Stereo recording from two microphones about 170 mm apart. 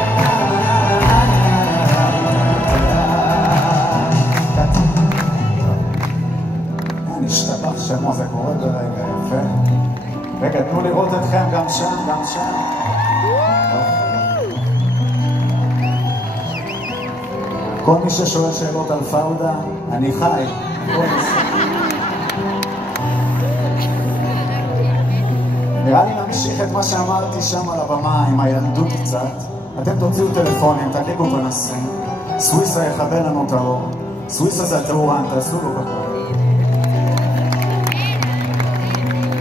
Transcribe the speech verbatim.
נשתבח שמו, זה קורה ברגע יפה. רגע, תנו לראות אתכם גם שם, גם שם. כל מי ששואל שאלות על פאודה, אני חי. נראה לי נמשיך את מה שאמרתי שם על הבמה עם הילדות קצת. אתם תוציאו טלפונים, תדליקו בנסים. סוויסה יחבר לנו את האור. סוויסה זה הטאורן, תעשו לו ככה.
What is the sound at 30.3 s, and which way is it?
Speech, 10° left (ahead or behind).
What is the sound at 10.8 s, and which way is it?
A man's voice, 10° left (ahead or behind).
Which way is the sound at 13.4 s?
90° left.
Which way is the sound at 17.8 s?
10° left (ahead or behind).